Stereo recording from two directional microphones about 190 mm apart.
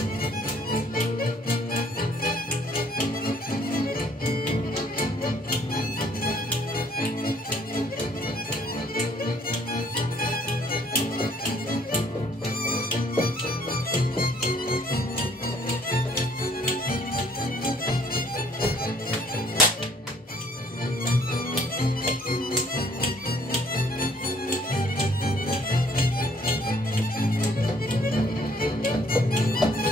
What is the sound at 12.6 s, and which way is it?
Music, 50° left (ahead or behind).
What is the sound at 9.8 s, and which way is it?
Music, 50° left (ahead or behind).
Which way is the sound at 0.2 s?
50° left (ahead or behind).